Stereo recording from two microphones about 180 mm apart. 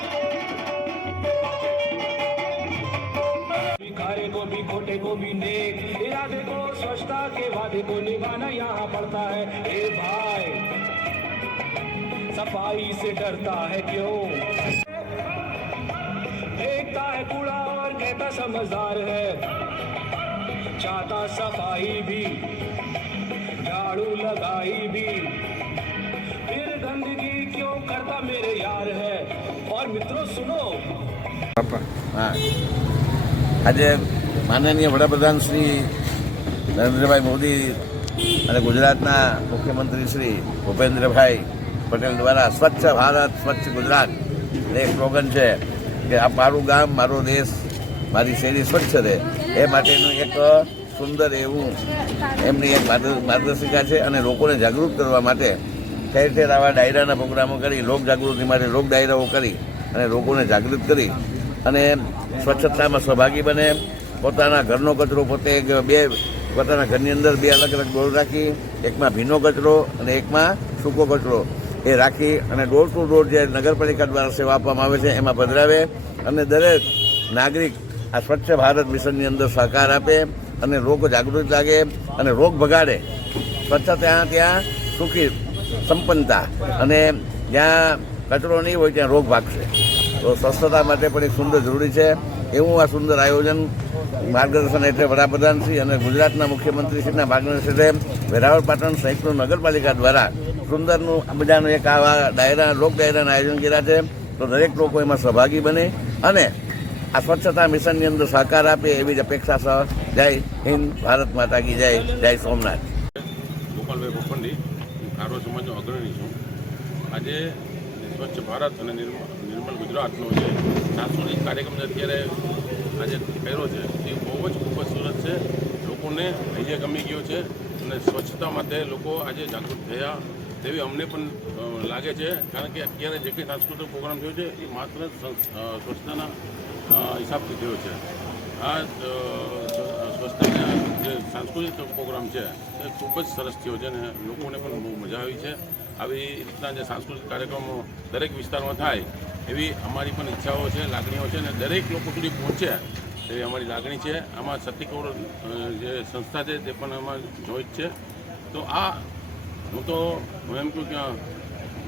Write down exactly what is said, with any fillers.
खारे को भी खोटे को भी नेक, इरादे को स्वच्छता के वादे को निभाना यहाँ पड़ता है। ए भाई सफाई से डरता है क्यों, फेंकता है कूड़ा और कहता समझदार है, चाहता सफाई भी झाड़ू लगाई भी, फिर गंदगी क्यों करता मेरे यार है। और मित्रों सुनो, આજે માનનીય વડાપ્રધાન શ્રી નરેન્દ્રભાઈ મોદી અને ગુજરાતના મુખ્યમંત્રી શ્રી ભૂપેન્દ્રભાઈ પટેલ દ્વારા સ્વચ્છ ભારત સ્વચ્છ ગુજરાત એક સ્લોગન છે કે આ મારું ગામ મારો દેશ મારી શેરી સ્વચ્છ રહે, એ માટેનું એક સુંદર એવું એમની એક માર્ગદર્શિકા છે અને લોકોને જાગૃત કરવા માટે ઠેર ઠેર આવા ડાયરાના પ્રોગ્રામો કરી, લોક જાગૃતિ માટે લોક ડાયરાઓ કરી અને લોકોને જાગૃત કરી અને સ્વચ્છતામાં સહભાગી બને, પોતાના ઘરનો કચરો પોતે બે પોતાના ઘરની અંદર બે અલગ અલગ ડોલ રાખી, એકમાં ભીનો કચરો અને એકમાં સૂકો કચરો એ રાખી અને ડોર ટુ ડોર જે નગરપાલિકા દ્વારા સેવા આપવામાં આવે છે એમાં પધરાવે અને દરેક નાગરિક આ સ્વચ્છ ભારત મિશનની અંદર સહકાર આપે અને લોકો જાગૃત લાગે અને રોગ ભગાડે. સ્વચ્છ ત્યાં ત્યાં સુખી સંપન્નતા અને જ્યાં કચરો નહીં હોય ત્યાં રોગ ભાગશે. તો સ્વચ્છતા માટે પણ એક સુંદર જરૂરી છે. એવું આ સુંદર આયોજન માર્ગદર્શન એટલે વડાપ્રધાનશ્રી અને ગુજરાતના મુખ્યમંત્રીશ્રીના માર્ગદર્શન હેઠળ વેરાવળ પાટણ સંયુક્ત નગરપાલિકા દ્વારા સુંદરનું બધાનું એક આવા ડાયરા લોક ડાયરાના આયોજન કર્યા છે. તો દરેક લોકો એમાં સહભાગી બને અને આ સ્વચ્છતા મિશનની અંદર સહકાર આપે એવી જ અપેક્ષા સહ. જય હિન્દ, ભારત માતા કી જય, જય સોમનાથ. ગોપાલભાઈ બોપંડી, ખારો સમાજનો અગ્રણી છું. આજે સ્વચ્છ ભારત અને નિર્મળ ગુજરાતનો જે સાંસ્કૃતિક કાર્યક્રમ અત્યારે આજે કર્યો છે એ બહુ જ ખૂબ જ સરસ છે. લોકોને અહીંયા ગમી ગયો છે અને સ્વચ્છતા માટે લોકો આજે જાગૃત થયા તેવી અમને પણ લાગે છે. કારણ કે અત્યારે જે કંઈ સાંસ્કૃતિક પ્રોગ્રામ થયો છે એ માત્ર સ્વચ્છતાના હિસાબથી થયો છે. આ સ્વચ્છતાના જે સાંસ્કૃતિક પ્રોગ્રામ છે એ ખૂબ જ સરસ થયો છે અને લોકોને પણ બહુ મજા આવી છે. આવી રીતના જે સાંસ્કૃતિક કાર્યક્રમો દરેક વિસ્તારમાં થાય એવી અમારી પણ ઈચ્છાઓ છે, લાગણીઓ છે અને દરેક લોકો સુધી પહોંચે એવી અમારી લાગણી છે. આમાં સતી કરોડ જે સંસ્થા છે તે પણ અમારી જોઈન્ટ છે. તો આ હું તો હું એમ કહું કે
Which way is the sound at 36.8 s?
20° left (ahead or behind).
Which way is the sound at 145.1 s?
5° right (ahead or behind).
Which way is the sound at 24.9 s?
10° right (ahead or behind).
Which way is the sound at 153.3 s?
Centre (ahead or behind).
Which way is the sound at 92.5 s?
20° left (ahead or behind).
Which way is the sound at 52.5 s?
20° left (ahead or behind).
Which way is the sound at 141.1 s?
Centre (ahead or behind).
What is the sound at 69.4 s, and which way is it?
Speech, 15° left (ahead or behind).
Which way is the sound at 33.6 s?
15° left (ahead or behind).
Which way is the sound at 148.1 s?
Centre (ahead or behind).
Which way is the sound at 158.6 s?
5° right (ahead or behind).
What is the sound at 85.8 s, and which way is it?
Speech, 15° left (ahead or behind).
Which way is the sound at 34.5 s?
25° left (ahead or behind).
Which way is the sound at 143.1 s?
5° right (ahead or behind).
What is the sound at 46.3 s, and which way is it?
Speech, 10° left (ahead or behind).